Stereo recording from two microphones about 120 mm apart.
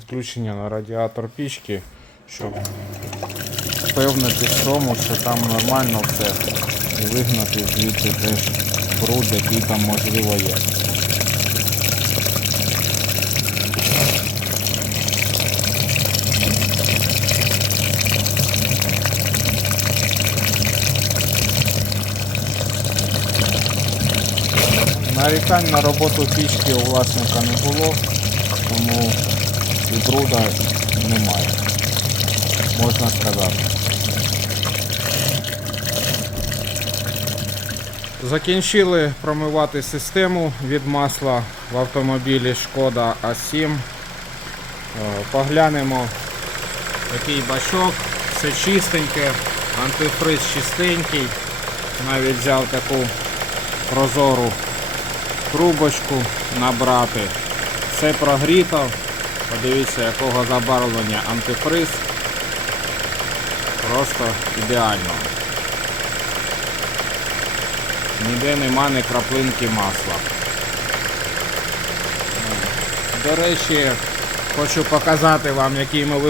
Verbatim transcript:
Включення на радіатор пічки, щоб впевнитися в тому, що там нормально все, і вигнати звідти теж бруд, який там можливо є. Нарікань на роботу пічки у власника не було, тому і бруда немає, можна сказати. Закінчили промивати систему від масла в автомобілі Шкода А сім. Поглянемо, який бачок, все чистеньке, антифриз чистенький, навіть взяв таку прозору трубочку набрати. Все прогріто. Подивіться, якого забарвлення антифриз. Просто ідеально. Ніде нема ні краплинки масла. До речі, хочу показати вам, який ми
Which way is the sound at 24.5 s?
20° left (ahead or behind).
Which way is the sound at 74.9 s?
10° left (ahead or behind).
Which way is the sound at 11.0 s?
15° left (ahead or behind).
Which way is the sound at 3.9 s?
10° left (ahead or behind).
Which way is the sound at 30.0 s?
20° left (ahead or behind).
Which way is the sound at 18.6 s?
15° left (ahead or behind).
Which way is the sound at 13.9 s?
10° left (ahead or behind).